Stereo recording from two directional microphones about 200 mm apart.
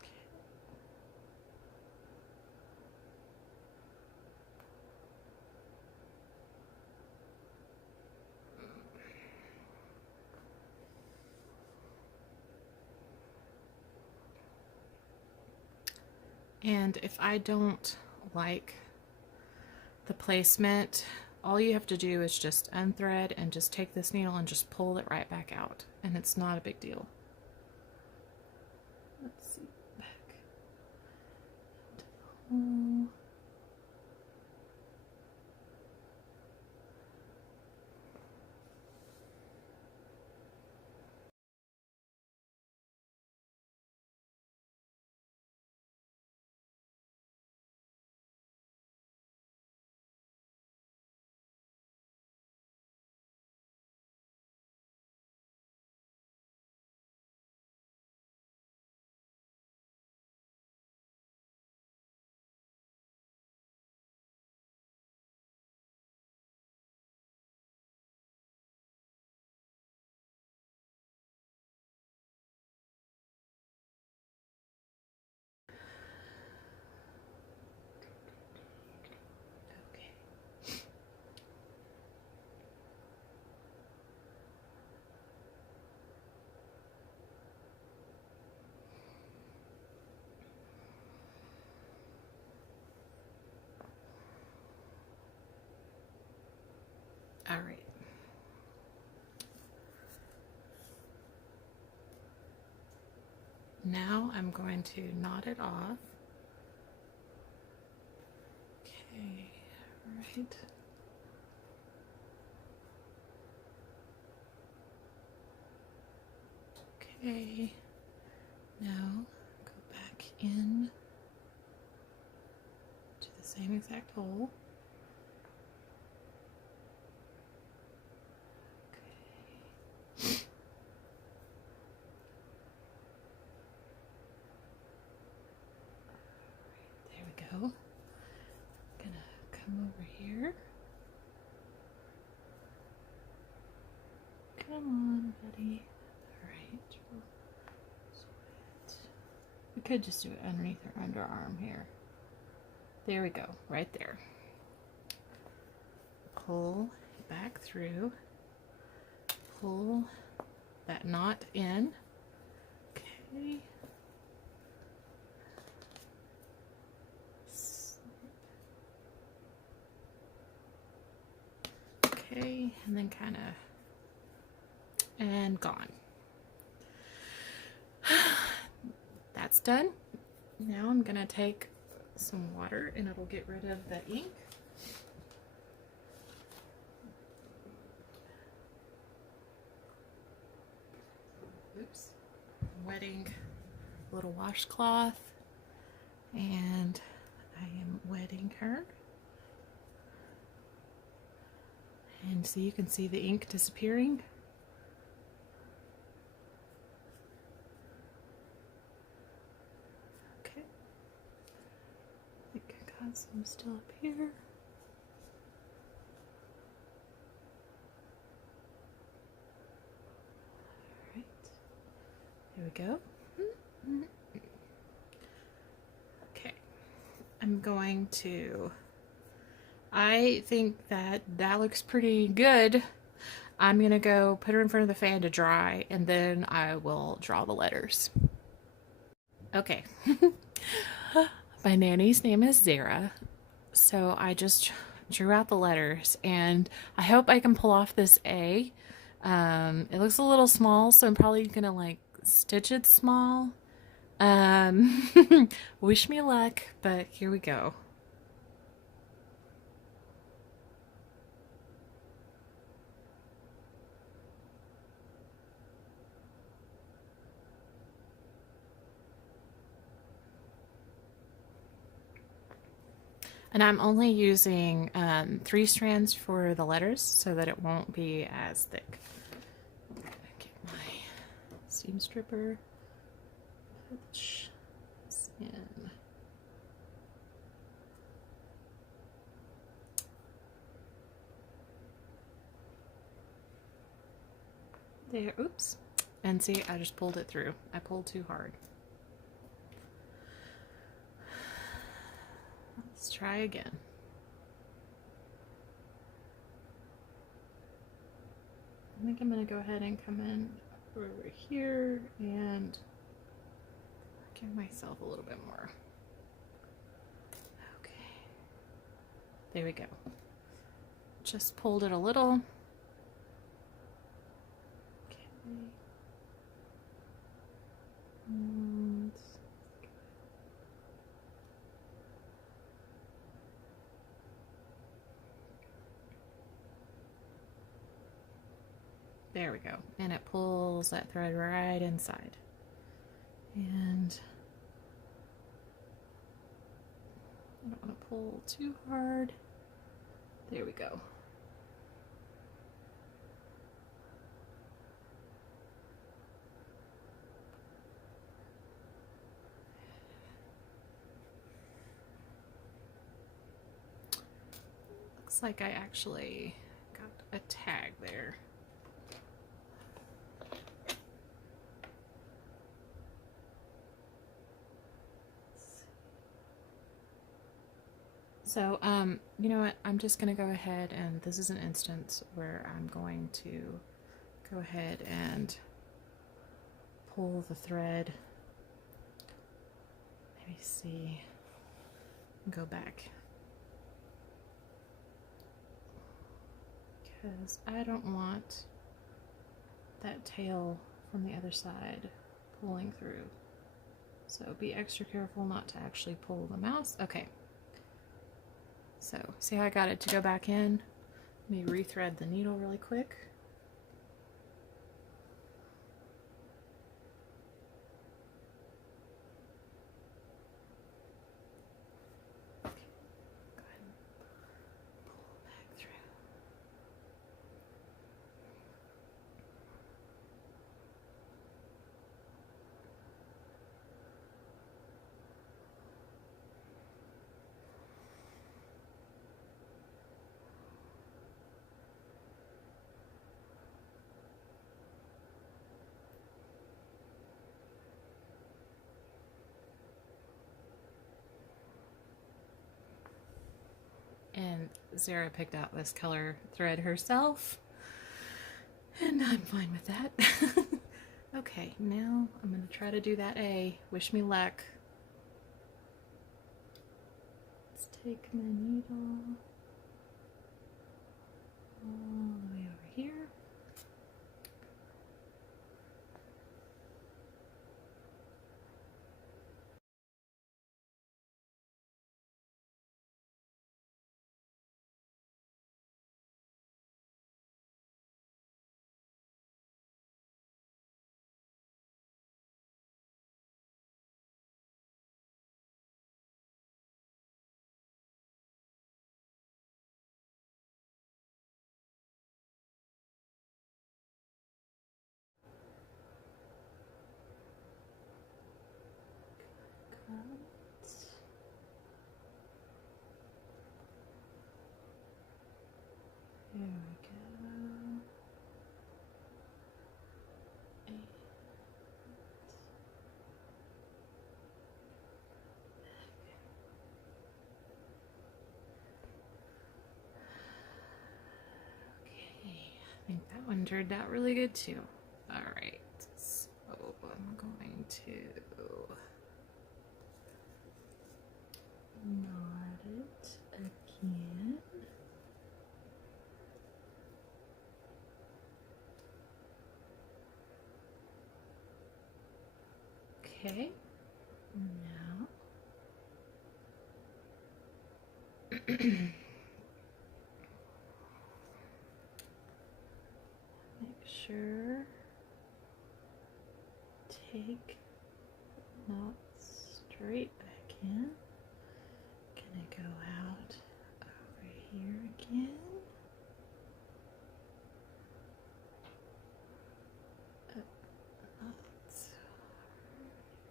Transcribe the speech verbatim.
And if I don't like the placement, all you have to do is just unthread and just take this needle and just pull it right back out, and it's not a big deal. Let's see, back. Pull. All right. Now I'm going to knot it off. Okay, right. Okay, now go back in to the same exact hole. I'm gonna come over here. Come on, buddy. Alright. We could just do it underneath her underarm here. There we go, right there. Pull back through. Pull that knot in. Okay. Okay, and then kind of, and gone. That's done. Now I'm gonna take some water and it'll get rid of the ink. Oops. I'm wetting a little washcloth and I am wetting her. And so you can see the ink disappearing. Okay. I think I got some still up here. Alright. There we go. Okay. I'm going to I think that that looks pretty good. I'm going to go put her in front of the fan to dry, and then I will draw the letters. Okay. My nanny's name is Zara, so I just drew out the letters, and I hope I can pull off this A. Um, it looks a little small, so I'm probably going to, like, stitch it small. Um, wish me luck, but here we go. And I'm only using um, three strands for the letters so that it won't be as thick. I'm gonna get my seam stripper, put this in. There, oops. And see, I just pulled it through. I pulled too hard. Let's try again. I think I'm going to go ahead and come in over here and give myself a little bit more. Okay. There we go. Just pulled it a little. Okay. And there we go. And it pulls that thread right inside. And I don't want to pull too hard. There we go. Looks like I actually got a tag there. So, um, you know what, I'm just going to go ahead and this is an instance where I'm going to go ahead and pull the thread. Let me see, go back. Because I don't want that tail from the other side pulling through. So be extra careful not to actually pull the mouse. Okay. So, see how I got it to go back in? Let me rethread the needle really quick. Okay. Go ahead and pull back through. And Sarah picked out this color thread herself, and I'm fine with that. Okay, now I'm going to try to do that A. Wish me luck. Let's take my needle all the way over here. There we go. And okay, I think that one turned out really good too. All right, so I'm going to knot it again. Okay, now make sure take knot straight back in. Gonna go out over here again.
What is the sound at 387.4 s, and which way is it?
Speech, 40° left (ahead or behind).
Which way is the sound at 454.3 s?
55° left (ahead or behind).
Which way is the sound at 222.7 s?
50° left (ahead or behind).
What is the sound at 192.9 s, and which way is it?
Speech, 60° left (ahead or behind).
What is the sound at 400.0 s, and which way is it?
Speech, 45° left (ahead or behind).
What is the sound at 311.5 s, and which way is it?
Speech, 35° left (ahead or behind).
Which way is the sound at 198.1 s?
50° left (ahead or behind).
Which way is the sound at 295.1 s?
40° left (ahead or behind).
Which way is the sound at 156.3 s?
55° left (ahead or behind).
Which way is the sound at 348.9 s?
40° left (ahead or behind).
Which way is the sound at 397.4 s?
45° left (ahead or behind).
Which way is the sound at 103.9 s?
55° left (ahead or behind).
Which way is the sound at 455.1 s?
55° left (ahead or behind).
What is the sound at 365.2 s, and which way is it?
Speech, 50° left (ahead or behind).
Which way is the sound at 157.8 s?
55° left (ahead or behind).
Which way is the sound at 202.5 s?
45° left (ahead or behind).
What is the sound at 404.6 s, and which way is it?
Speech, 40° left (ahead or behind).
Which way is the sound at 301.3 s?
55° left (ahead or behind).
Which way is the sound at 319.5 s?
45° left (ahead or behind).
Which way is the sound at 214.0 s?
40° left (ahead or behind).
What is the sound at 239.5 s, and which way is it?
Speech, 55° left (ahead or behind).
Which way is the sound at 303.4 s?
50° left (ahead or behind).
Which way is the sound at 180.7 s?
60° left (ahead or behind).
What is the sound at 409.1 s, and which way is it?
Speech, 50° left (ahead or behind).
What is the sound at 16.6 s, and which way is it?
Speech, 55° left (ahead or behind).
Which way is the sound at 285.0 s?
40° left (ahead or behind).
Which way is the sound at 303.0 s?
50° left (ahead or behind).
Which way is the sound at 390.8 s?
40° left (ahead or behind).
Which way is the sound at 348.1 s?
45° left (ahead or behind).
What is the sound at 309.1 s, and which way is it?
Speech, 35° left (ahead or behind).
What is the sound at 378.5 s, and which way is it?
A woman's voice, 40° left (ahead or behind).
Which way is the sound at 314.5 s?
55° left (ahead or behind).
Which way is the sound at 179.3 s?
55° left (ahead or behind).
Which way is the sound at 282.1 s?
45° left (ahead or behind).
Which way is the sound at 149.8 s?
35° left (ahead or behind).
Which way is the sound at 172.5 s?
55° left (ahead or behind).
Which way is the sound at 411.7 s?
60° left (ahead or behind).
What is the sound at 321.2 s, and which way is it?
Speech, 55° left (ahead or behind).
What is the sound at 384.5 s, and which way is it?
Speech, 50° left (ahead or behind).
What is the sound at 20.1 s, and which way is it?
Speech, 55° left (ahead or behind).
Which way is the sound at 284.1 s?
40° left (ahead or behind).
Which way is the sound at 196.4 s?
50° left (ahead or behind).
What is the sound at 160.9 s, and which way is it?
Speech, 50° left (ahead or behind).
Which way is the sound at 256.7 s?
55° left (ahead or behind).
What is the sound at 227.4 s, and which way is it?
A woman's voice, 50° left (ahead or behind).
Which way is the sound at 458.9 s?
55° left (ahead or behind).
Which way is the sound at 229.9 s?
50° left (ahead or behind).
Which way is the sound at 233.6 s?
55° left (ahead or behind).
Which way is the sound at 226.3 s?
50° left (ahead or behind).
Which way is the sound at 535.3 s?
50° left (ahead or behind).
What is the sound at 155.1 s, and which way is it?
Finger snapping, 55° left (ahead or behind).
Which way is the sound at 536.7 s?
50° left (ahead or behind).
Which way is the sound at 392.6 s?
55° left (ahead or behind).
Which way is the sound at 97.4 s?
55° left (ahead or behind).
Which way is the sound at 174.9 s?
55° left (ahead or behind).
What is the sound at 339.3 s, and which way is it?
Speech, 50° left (ahead or behind).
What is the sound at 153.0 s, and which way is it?
Speech, 35° left (ahead or behind).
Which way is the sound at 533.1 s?
55° left (ahead or behind).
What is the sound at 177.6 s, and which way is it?
Gasp, 60° left (ahead or behind).